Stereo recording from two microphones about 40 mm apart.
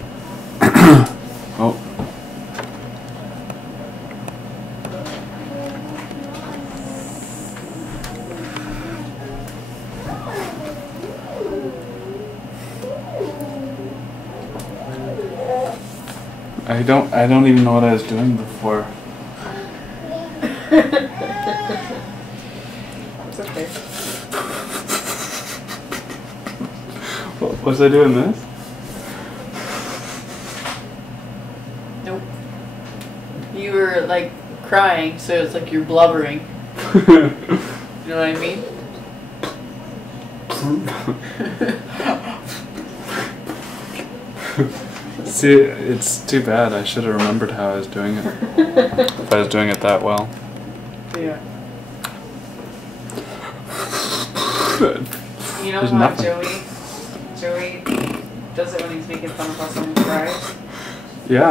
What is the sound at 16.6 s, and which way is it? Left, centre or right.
Speech, centre.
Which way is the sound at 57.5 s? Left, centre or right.
Centre.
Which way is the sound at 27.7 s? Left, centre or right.
Centre.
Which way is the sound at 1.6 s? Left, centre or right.
Centre.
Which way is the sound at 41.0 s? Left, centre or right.
Centre.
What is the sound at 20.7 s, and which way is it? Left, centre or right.
Speech, centre.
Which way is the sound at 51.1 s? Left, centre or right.
Right.